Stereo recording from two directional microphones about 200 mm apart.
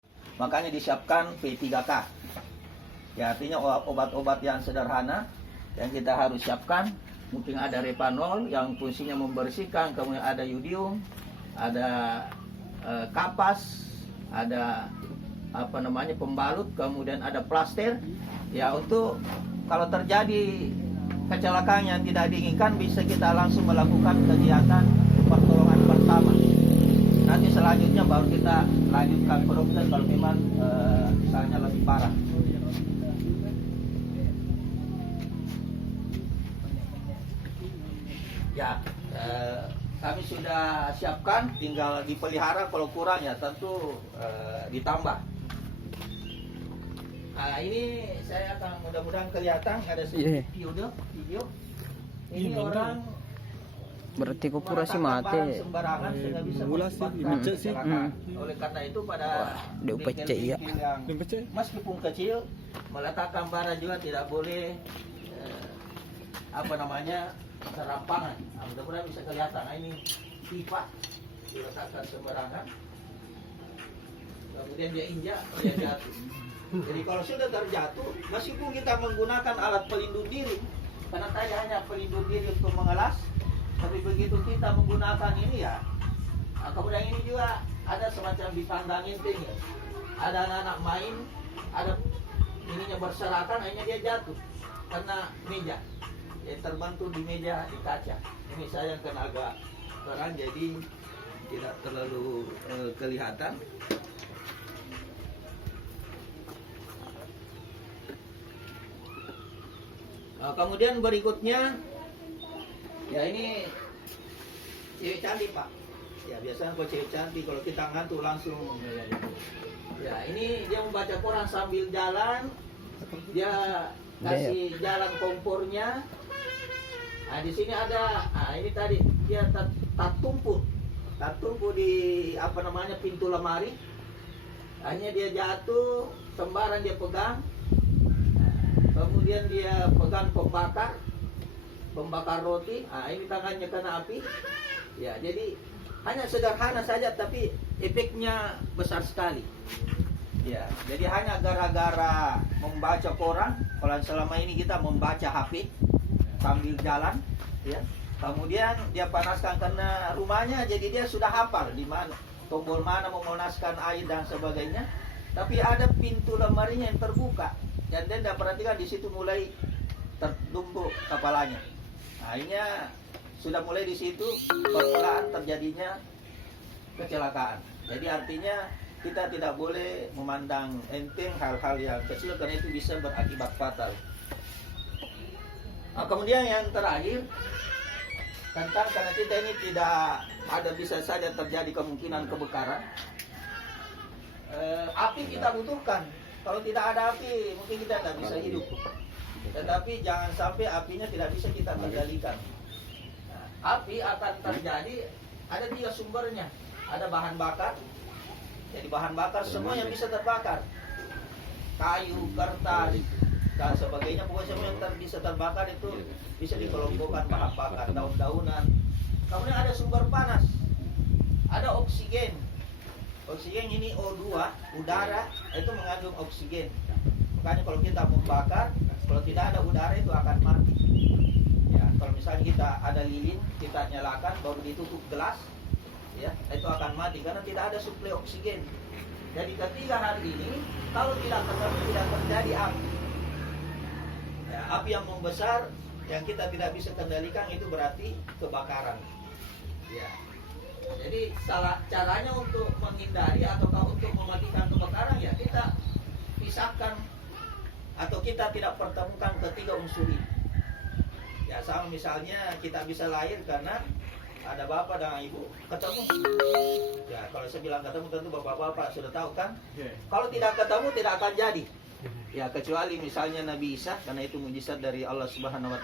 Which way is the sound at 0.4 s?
15° left (ahead or behind).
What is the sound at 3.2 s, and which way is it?
Speech, 10° left (ahead or behind).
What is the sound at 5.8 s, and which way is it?
A man's voice, 15° left (ahead or behind).